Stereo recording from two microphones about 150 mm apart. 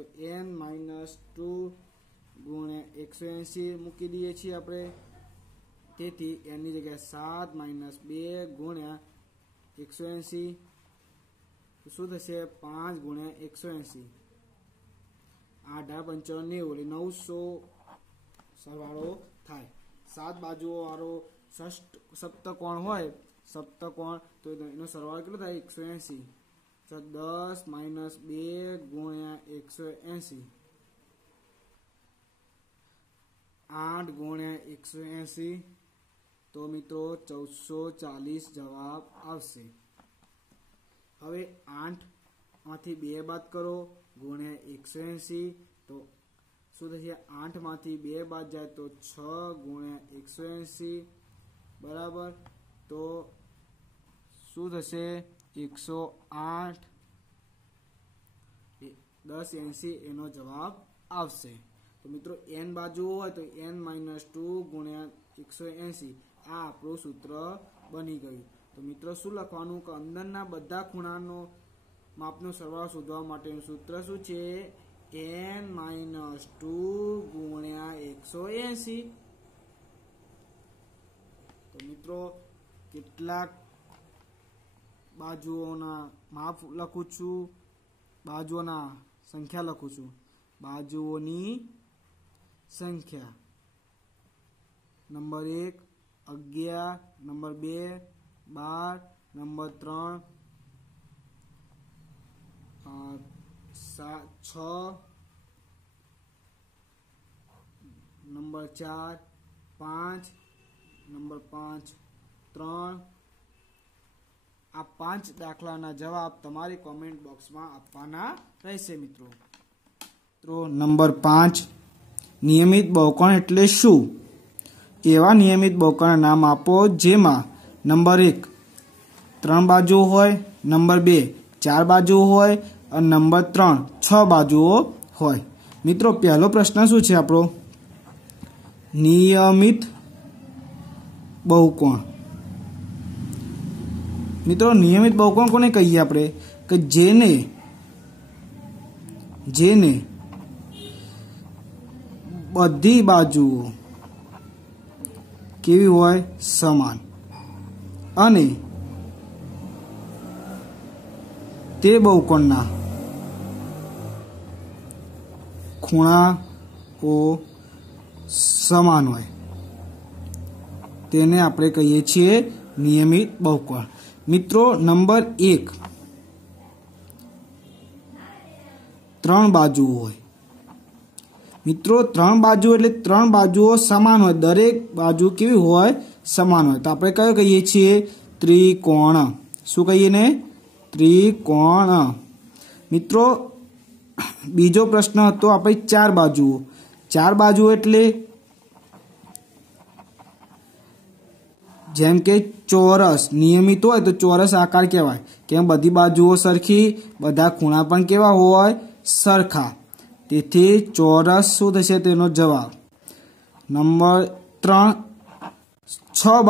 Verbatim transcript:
N minus two गुणे एक सौ एशी मूकी दीए छीए आपणे तेथी एन नी जग्याए सात माइनस बे गुण्या एक सौ एशी तो शुं थशे पांच गुण्या एक सौ एशी आठ पंचावन नेवु એટલે नौ सौ सरवाळो थाय। सात बाजुओ वाळो षष्ठ सप्तकोण होय सप्तकोण तो एनो सरवाळो केटलो थाय एक सौ एशी तो दस माइनस बे गुण्या एक सौ एशी आठ गुण्या एक सौ एशी तो मित्रों चौदह सौ चालीस जवाब आवशे। हवे आठ मांथी बे बाद करो गुण्या एक सौ एशी तो शुं थशे आठ मांथी बे बाद जाए तो छ गुण्या एक सौ एशी बराबर तो शुं थशे एक सौ आठ दस एशी एनो जवाब आवशे। तो मित्रों एन बाजू होय तो एन माइनस टू गुण्या एक सौ एशी आ आपणुं सूत्र बनी गयुं। तो मित्रों शुं लखवानुं के अंदरना बधा खूणानो मापनो सरवाळो शोधवा माटेनुं सूत्र शुं छे एन माइनस टू गुण्या एक सौ एशी। तो मित्रों केटलाक बाजुओना माप लखुं छुं बाजुओना संख्या लखुं छुं बाजुओनी संख्या नंबर एक अगियार नंबर बे बार नंबर त्रण छ नंबर चार पांच नंबर पांच त्रण आ पांच दाखलाना जवाब तमारे कॉमेंट बॉक्स में आपवाना रहेशे मित्रों। तो नंबर पांच नियमित बहुकोण एटले शुं एवा नियमित बहुकोणना नाम आपो जेमां नंबर एक त्रण बाजू होय नंबर बे चार बाजू होय और नंबर त्रण छ बाजुओ होय। मित्रों पहलो प्रश्न शुं छे आपणो नियमित बहुकोण। मित्रों नियमित बहुकोण कोने कहीए आपणे के जेने जेने बधी बाजुओ केवी होय समान अने ते बहुकोणना खूणाओ समान होय तेने आपणे कहीए छीए नियमित बहुकोण। मित्रों नंबर एक त्रण बाजू होय। मित्रों त्रण बाजू एटले त्रण बाजुओ समान होय दरेक बाजू केवी होय समान होय तो आपणे कयो कहीए छीए त्रिकोण। शुं कहीए ने त्रिकोण। मित्रों बीजो प्रश्न हतो आपणे चार बाजुओ चार बाजू एटले जेम के चौरस नियमित होय तो चौरस आकार कहेवाय केम बधी बाजुओ सरखी बधा खूणा पण केवा होय सरखा तेथी चौरस शुं थशे तेनो जवाब नंबर त्रण छ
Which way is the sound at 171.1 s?
25° left (ahead or behind).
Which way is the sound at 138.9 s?
25° left (ahead or behind).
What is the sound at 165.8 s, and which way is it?
Speech, 30° left (ahead or behind).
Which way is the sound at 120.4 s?
25° left (ahead or behind).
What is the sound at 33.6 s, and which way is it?
Speech, 20° left (ahead or behind).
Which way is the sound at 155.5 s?
25° left (ahead or behind).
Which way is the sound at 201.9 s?
25° left (ahead or behind).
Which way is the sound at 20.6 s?
10° left (ahead or behind).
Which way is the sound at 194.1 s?
30° left (ahead or behind).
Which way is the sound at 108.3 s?
15° left (ahead or behind).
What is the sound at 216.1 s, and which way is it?
Speech, 25° left (ahead or behind).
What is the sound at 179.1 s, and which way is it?
Speech, 30° left (ahead or behind).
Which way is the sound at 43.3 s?
20° left (ahead or behind).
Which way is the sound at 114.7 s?
15° left (ahead or behind).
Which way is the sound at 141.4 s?
30° left (ahead or behind).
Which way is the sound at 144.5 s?
25° left (ahead or behind).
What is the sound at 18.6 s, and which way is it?
Speech, 30° left (ahead or behind).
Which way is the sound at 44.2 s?
20° left (ahead or behind).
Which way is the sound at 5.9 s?
15° left (ahead or behind).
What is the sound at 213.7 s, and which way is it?
Speech, 25° left (ahead or behind).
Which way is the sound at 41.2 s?
20° left (ahead or behind).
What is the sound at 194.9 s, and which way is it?
Speech, 25° left (ahead or behind).